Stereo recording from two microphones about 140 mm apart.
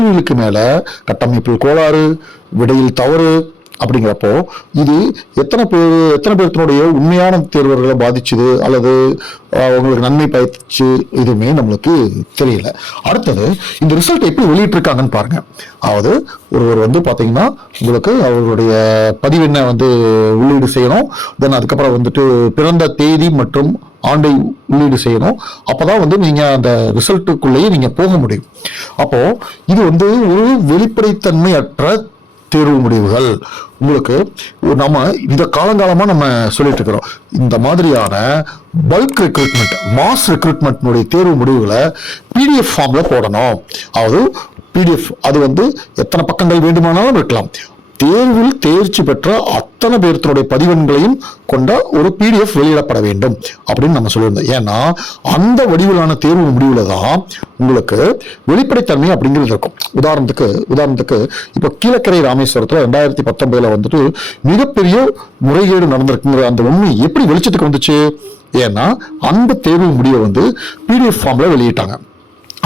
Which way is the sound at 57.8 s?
20° left (ahead or behind).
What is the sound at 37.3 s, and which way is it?
Speech, 30° left (ahead or behind).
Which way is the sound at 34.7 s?
20° left (ahead or behind).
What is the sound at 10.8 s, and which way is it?
A man's voice, 30° left (ahead or behind).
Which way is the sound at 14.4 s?
10° left (ahead or behind).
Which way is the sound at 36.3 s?
10° left (ahead or behind).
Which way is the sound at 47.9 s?
15° left (ahead or behind).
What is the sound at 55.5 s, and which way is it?
Speech, 20° left (ahead or behind).